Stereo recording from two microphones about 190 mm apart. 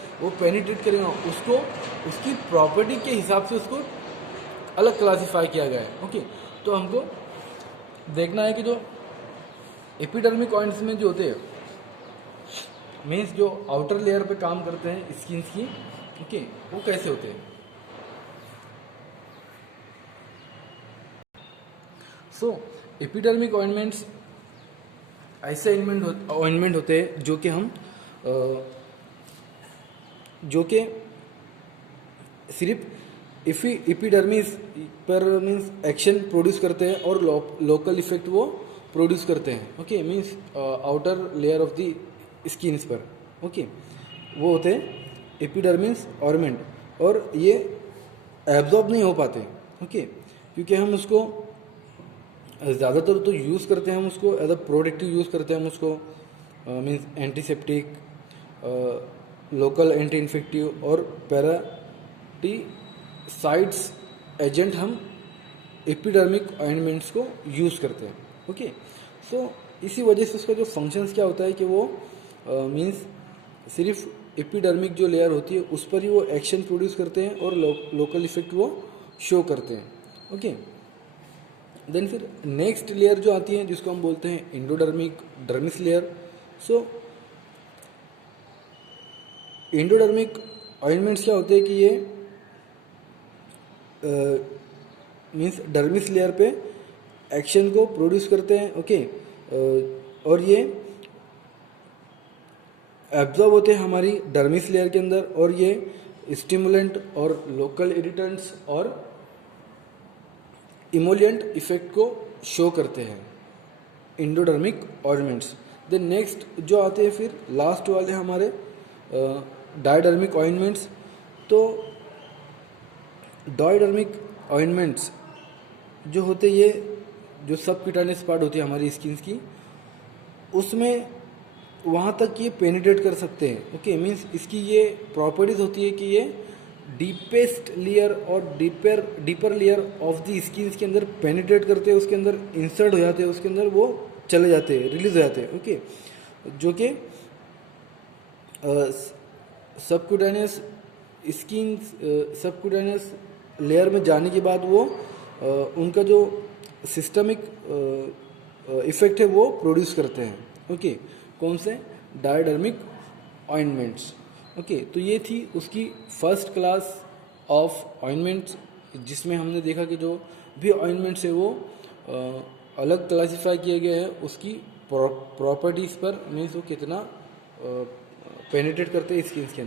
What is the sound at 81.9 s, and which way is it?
Speech, 35° right (ahead or behind).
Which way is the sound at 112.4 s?
30° right (ahead or behind).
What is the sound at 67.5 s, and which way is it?
Speech, 35° right (ahead or behind).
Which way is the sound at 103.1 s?
40° right (ahead or behind).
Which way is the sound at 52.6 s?
35° right (ahead or behind).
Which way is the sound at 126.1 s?
45° right (ahead or behind).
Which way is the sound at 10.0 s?
25° right (ahead or behind).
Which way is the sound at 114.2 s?
40° right (ahead or behind).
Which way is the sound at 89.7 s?
30° right (ahead or behind).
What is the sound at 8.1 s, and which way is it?
A man's voice, 30° right (ahead or behind).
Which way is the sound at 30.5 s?
35° right (ahead or behind).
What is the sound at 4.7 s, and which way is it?
A man's voice, 30° right (ahead or behind).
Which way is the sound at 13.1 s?
35° right (ahead or behind).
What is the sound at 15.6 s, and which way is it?
A man's voice, 40° right (ahead or behind).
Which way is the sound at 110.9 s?
35° right (ahead or behind).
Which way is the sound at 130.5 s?
40° right (ahead or behind).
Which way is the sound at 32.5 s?
35° right (ahead or behind).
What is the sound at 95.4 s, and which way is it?
A man's voice, 35° right (ahead or behind).